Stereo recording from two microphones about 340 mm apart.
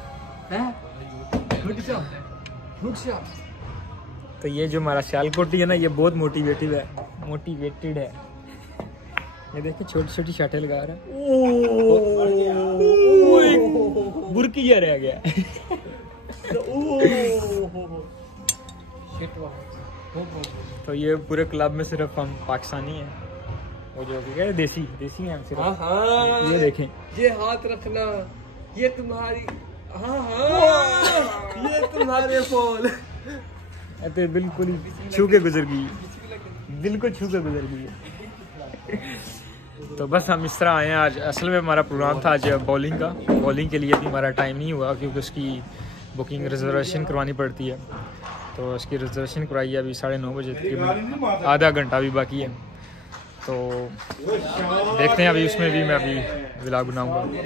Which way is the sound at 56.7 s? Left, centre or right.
Centre.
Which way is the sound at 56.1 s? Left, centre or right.
Centre.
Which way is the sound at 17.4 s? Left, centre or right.
Centre.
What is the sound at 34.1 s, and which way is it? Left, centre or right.
A man's voice, centre.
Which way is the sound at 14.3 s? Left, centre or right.
Centre.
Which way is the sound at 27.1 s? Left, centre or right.
Right.